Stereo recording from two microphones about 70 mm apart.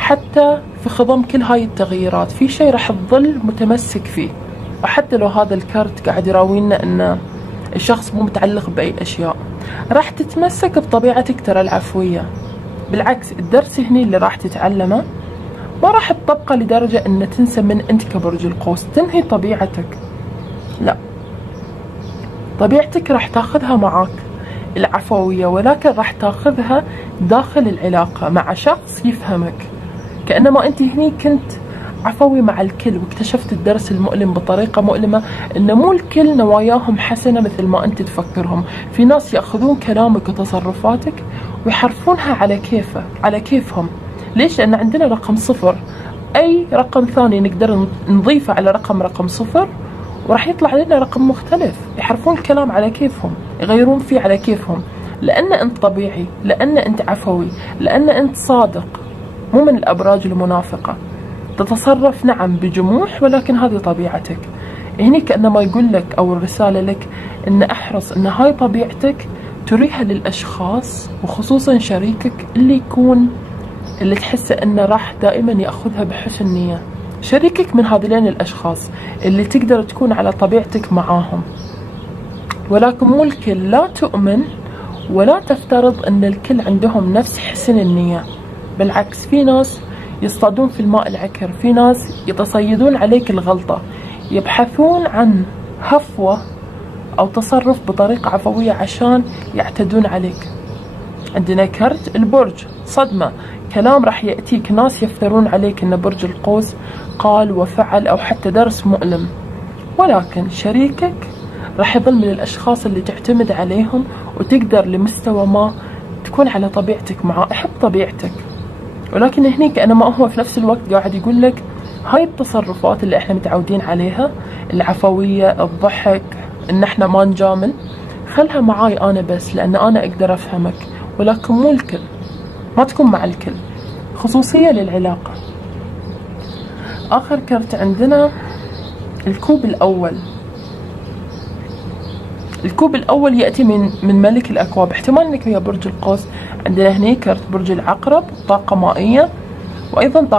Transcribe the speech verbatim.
حتى في خضم كل هاي التغييرات في شيء راح تظل متمسك فيه. وحتى لو هذا الكرت قاعد يراوينا ان الشخص مو متعلق باي اشياء، راح تتمسك بطبيعتك ترى العفوية. بالعكس الدرس هني اللي راح تتعلمه ما راح تطبقه لدرجة ان تنسى من انت كبرج القوس، تنهي طبيعتك، لا، طبيعتك راح تاخذها معاك العفوية، ولكن راح تاخذها داخل العلاقة مع شخص يفهمك، كأنما انت هني كنت عفوي مع الكل، واكتشفت الدرس المؤلم بطريقة مؤلمة ان مو الكل نواياهم حسنة مثل ما انت تفكرهم. في ناس ياخذون كلامك وتصرفاتك ويحرفونها على كيفه على كيفهم. ليش؟ لان عندنا رقم صفر، اي رقم ثاني نقدر نضيفه على رقم رقم صفر وراح يطلع لنا رقم مختلف. يحرفون الكلام على كيفهم، يغيرون فيه على كيفهم، لان انت طبيعي، لان انت عفوي، لان انت صادق، مو من الابراج المنافقة. تتصرف نعم بجموح ولكن هذه طبيعتك. هني كأنما يقول لك او الرسالة لك ان احرص ان هاي طبيعتك تريها للاشخاص، وخصوصا شريكك اللي يكون اللي تحسه انه راح دائما ياخذها بحسن نية. شريكك من هذين الاشخاص اللي تقدر تكون على طبيعتك معاهم، ولكن مو الكل. لا تؤمن ولا تفترض ان الكل عندهم نفس حسن النية. بالعكس في ناس يصطادون في الماء العكر، في ناس يتصيدون عليك الغلطة، يبحثون عن هفوة او تصرف بطريقة عفوية عشان يعتدون عليك. عندنا كرت البرج صدمة، كلام راح يأتيك، ناس يفترون عليك ان برج القوس قال وفعل او حتى درس مؤلم، ولكن شريكك راح يظل من الاشخاص اللي تعتمد عليهم وتقدر لمستوى ما تكون على طبيعتك معاه. احب طبيعتك، ولكن هني كأنما هو في نفس الوقت قاعد يقول لك هاي التصرفات اللي احنا متعودين عليها، العفوية، الضحك، ان احنا ما نجامل، خلها معاي انا بس، لان انا اقدر افهمك، ولكن مو الكل، ما تكون مع الكل، خصوصية للعلاقة. اخر كرت عندنا الكوب الاول. الكوب الاول ياتي من من ملك الاكواب، احتمال انك ويا برج القوس. عندنا هني كرت برج العقرب، طاقة مائية، وايضا طاقة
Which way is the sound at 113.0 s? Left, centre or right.
Centre.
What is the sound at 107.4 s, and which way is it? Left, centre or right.
Speech, left.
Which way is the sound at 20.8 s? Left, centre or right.
Left.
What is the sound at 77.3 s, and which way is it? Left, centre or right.
A woman's voice, centre.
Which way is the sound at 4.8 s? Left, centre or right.
Left.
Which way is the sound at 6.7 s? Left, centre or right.
Left.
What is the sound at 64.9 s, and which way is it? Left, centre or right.
A woman's voice, left.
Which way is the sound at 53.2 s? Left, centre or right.
Left.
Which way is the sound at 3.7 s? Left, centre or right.
Centre.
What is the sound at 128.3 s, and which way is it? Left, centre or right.
Speech, centre.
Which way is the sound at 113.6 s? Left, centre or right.
Centre.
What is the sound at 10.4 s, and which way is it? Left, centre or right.
A woman's voice, centre.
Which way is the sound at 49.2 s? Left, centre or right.
Centre.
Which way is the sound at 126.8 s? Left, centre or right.
Centre.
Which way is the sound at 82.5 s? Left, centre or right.
Left.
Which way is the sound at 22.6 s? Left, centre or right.
Centre.